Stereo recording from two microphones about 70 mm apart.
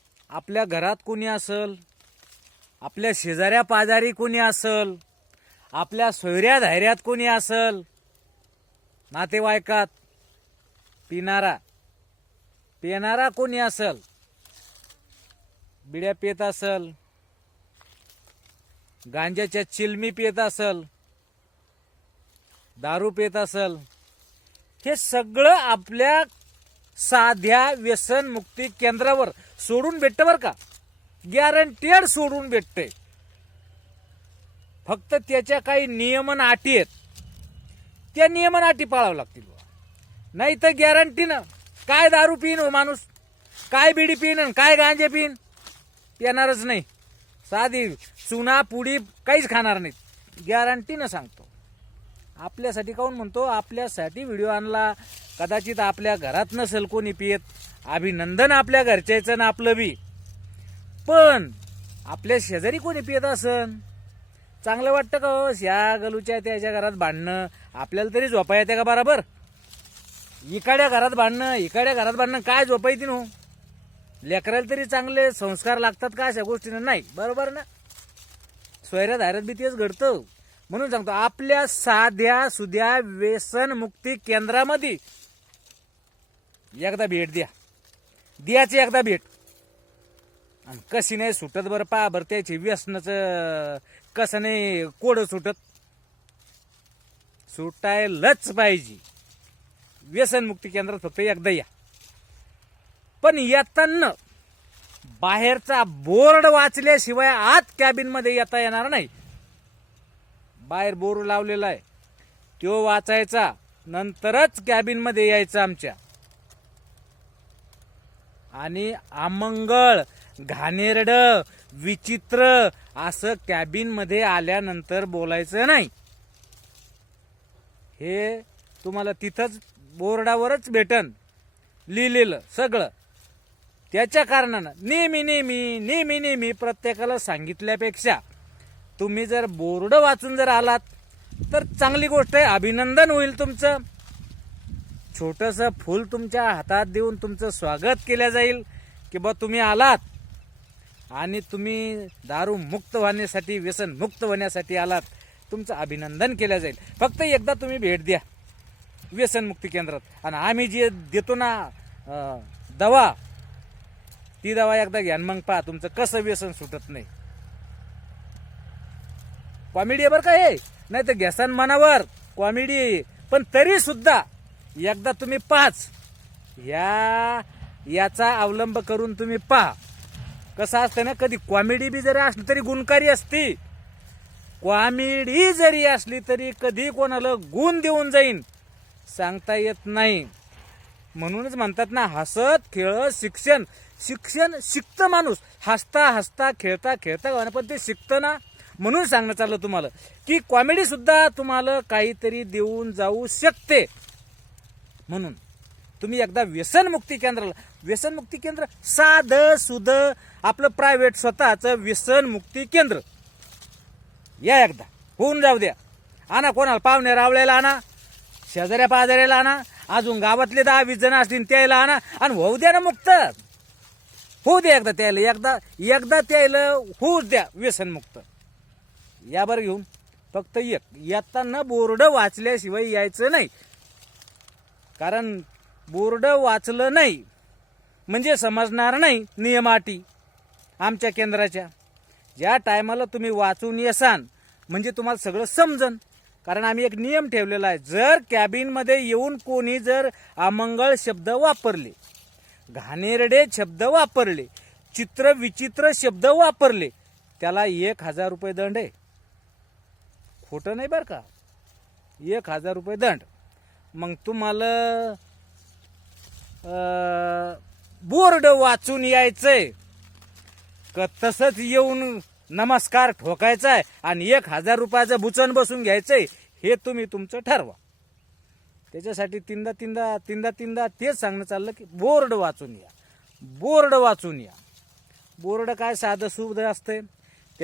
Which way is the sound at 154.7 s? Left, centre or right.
Right.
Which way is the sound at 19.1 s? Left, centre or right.
Right.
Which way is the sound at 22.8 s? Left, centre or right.
Right.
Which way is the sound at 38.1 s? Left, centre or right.
Right.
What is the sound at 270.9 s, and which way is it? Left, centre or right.
Speech, right.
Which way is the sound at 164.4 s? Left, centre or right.
Right.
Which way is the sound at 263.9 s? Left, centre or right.
Right.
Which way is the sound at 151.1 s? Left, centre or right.
Right.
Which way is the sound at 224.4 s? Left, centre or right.
Right.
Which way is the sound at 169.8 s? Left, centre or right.
Right.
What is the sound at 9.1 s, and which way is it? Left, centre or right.
A man's voice, right.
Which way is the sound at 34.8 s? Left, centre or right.
Right.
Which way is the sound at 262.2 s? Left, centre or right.
Right.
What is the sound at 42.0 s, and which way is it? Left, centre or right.
A man's voice, right.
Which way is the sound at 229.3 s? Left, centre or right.
Right.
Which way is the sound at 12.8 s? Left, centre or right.
Right.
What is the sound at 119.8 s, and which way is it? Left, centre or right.
Speech, right.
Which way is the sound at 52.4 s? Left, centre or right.
Right.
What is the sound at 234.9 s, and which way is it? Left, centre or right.
Speech, right.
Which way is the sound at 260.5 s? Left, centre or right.
Right.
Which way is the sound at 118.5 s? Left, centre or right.
Right.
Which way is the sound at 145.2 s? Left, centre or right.
Right.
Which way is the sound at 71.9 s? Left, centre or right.
Right.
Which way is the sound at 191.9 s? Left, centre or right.
Right.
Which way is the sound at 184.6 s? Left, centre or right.
Right.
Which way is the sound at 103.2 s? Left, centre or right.
Right.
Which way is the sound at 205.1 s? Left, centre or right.
Right.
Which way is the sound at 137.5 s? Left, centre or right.
Right.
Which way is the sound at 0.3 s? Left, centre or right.
Right.